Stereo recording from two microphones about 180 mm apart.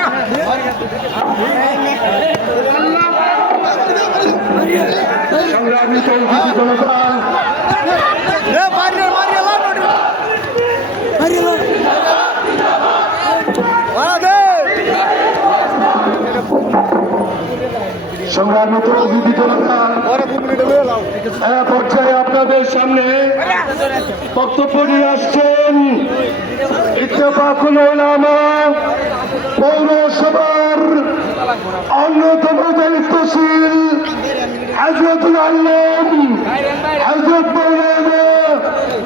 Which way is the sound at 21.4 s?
25° right (ahead or behind).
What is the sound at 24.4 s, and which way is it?
A man's voice, 35° left (ahead or behind).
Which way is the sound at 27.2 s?
15° left (ahead or behind).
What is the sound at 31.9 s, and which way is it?
A man's voice, 15° right (ahead or behind).